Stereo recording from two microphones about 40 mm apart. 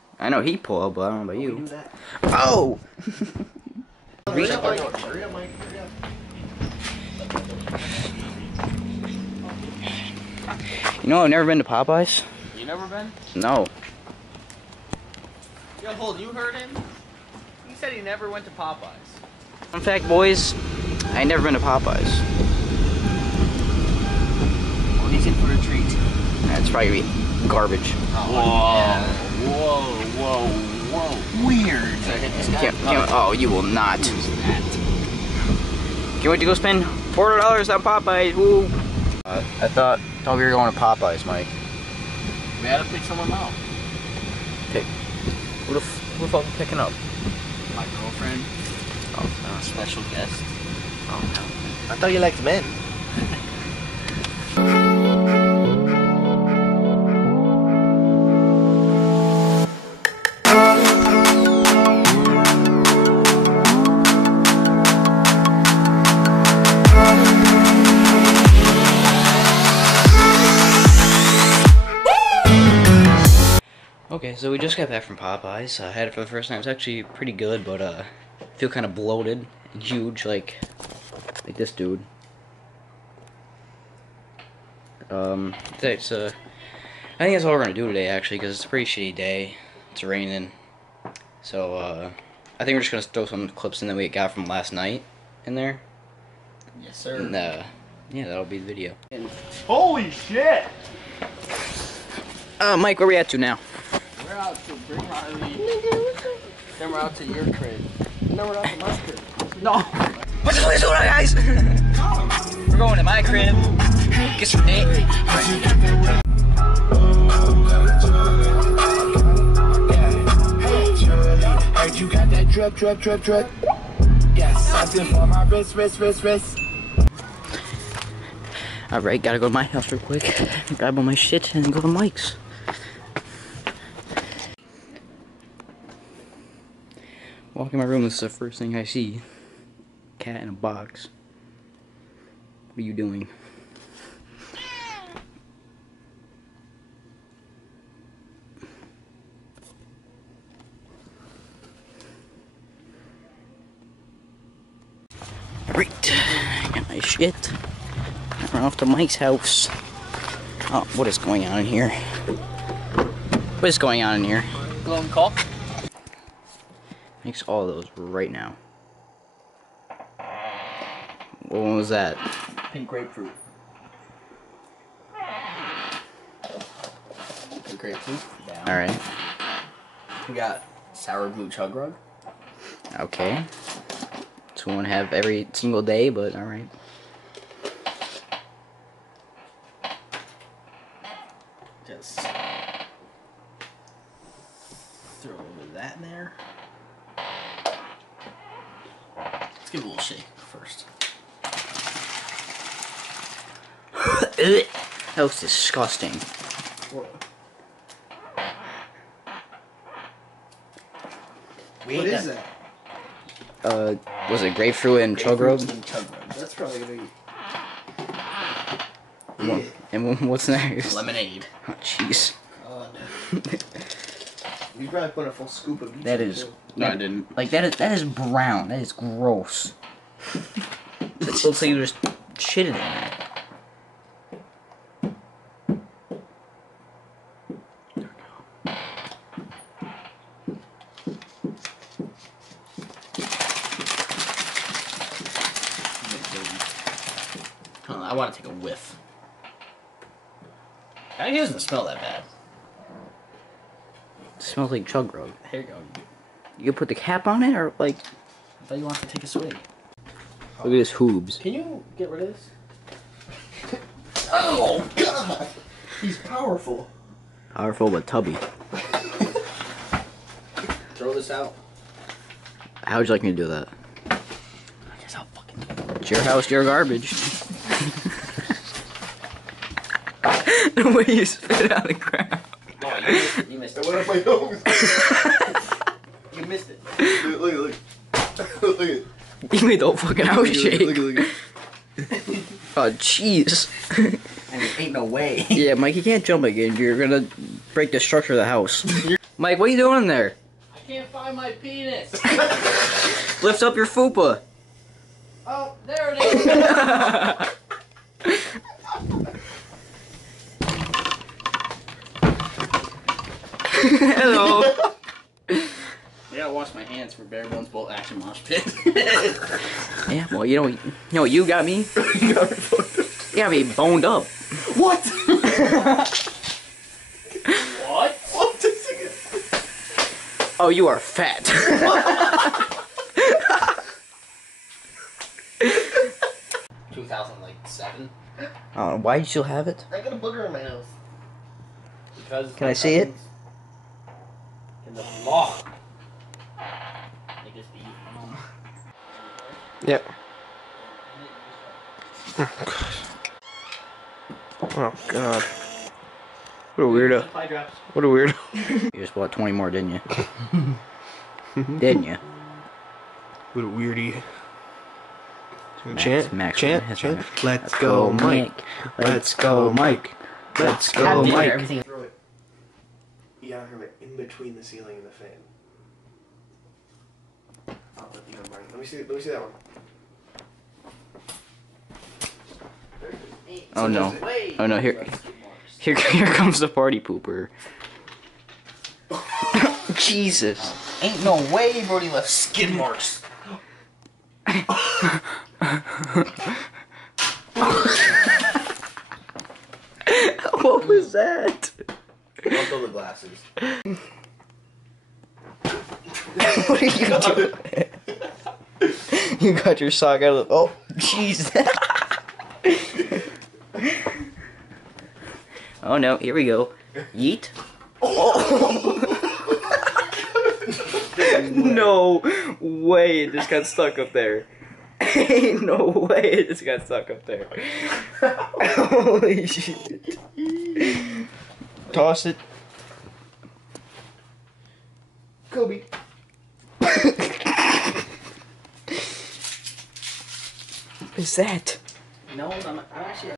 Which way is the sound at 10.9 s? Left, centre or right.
Left.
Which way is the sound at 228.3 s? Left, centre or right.
Centre.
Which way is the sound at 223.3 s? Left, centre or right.
Centre.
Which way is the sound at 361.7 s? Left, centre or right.
Left.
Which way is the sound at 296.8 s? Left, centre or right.
Centre.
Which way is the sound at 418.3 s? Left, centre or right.
Centre.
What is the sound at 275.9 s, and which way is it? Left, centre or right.
Speech, centre.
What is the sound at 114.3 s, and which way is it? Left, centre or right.
Speech, centre.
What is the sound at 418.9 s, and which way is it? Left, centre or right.
Laughter, centre.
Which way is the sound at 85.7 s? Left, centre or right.
Centre.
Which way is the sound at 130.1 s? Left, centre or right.
Left.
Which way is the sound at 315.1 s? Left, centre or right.
Centre.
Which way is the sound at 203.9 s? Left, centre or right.
Centre.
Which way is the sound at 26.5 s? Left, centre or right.
Centre.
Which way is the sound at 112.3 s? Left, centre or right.
Left.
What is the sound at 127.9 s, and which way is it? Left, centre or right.
Music, centre.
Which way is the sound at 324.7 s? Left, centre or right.
Left.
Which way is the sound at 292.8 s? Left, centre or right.
Centre.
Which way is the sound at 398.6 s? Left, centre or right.
Centre.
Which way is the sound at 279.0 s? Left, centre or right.
Centre.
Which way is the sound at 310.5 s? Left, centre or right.
Left.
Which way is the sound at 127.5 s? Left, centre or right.
Centre.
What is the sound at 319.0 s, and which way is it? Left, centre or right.
Speech, centre.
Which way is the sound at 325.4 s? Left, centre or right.
Centre.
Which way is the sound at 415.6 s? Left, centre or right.
Left.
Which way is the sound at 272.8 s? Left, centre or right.
Centre.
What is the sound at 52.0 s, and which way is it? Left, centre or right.
Speech, centre.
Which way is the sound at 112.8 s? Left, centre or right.
Centre.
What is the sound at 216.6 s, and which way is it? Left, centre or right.
Speech, centre.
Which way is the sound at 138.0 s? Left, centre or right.
Centre.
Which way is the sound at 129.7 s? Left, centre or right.
Left.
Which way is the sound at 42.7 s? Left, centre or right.
Left.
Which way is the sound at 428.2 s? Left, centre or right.
Left.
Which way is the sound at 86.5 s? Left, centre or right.
Centre.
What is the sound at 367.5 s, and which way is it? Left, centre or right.
Speech, centre.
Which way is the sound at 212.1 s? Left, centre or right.
Centre.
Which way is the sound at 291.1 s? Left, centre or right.
Centre.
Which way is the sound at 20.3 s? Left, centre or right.
Centre.